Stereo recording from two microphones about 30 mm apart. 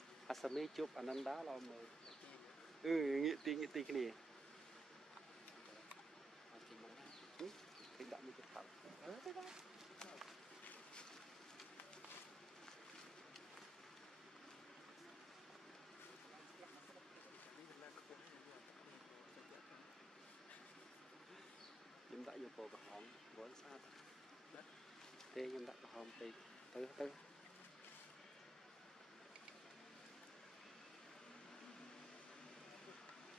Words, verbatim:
à sao mấy chụp anh ăn đá lo mà ừ nghĩa tí nghĩa tí cái này thì đã mới chụp thật nhưng đã vô bộ cả hòm vốn xa đất thế nhưng đã cả hòm thì từ từ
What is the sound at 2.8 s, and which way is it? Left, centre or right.
Speech, centre.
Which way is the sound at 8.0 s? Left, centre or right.
Centre.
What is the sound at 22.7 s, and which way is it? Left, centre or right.
Speech, centre.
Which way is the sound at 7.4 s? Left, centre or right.
Centre.